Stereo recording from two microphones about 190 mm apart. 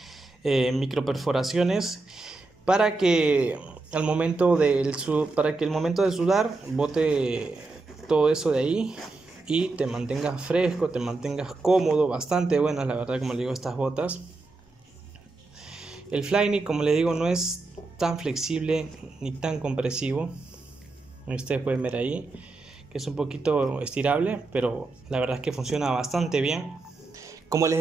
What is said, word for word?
eh, microperforaciones para que al momento del para que el momento de sudar bote todo eso de ahí y te mantengas fresco, te mantengas cómodo. Bastante buenas, la verdad, como le digo, estas botas. El Flyknit, como le digo, no es tan flexible ni tan compresivo. Ustedes pueden ver ahí que es un poquito estirable, pero la verdad es que funciona bastante bien. Como les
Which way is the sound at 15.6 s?
5° right (ahead or behind).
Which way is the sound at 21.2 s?
5° right (ahead or behind).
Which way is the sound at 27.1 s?
15° right (ahead or behind).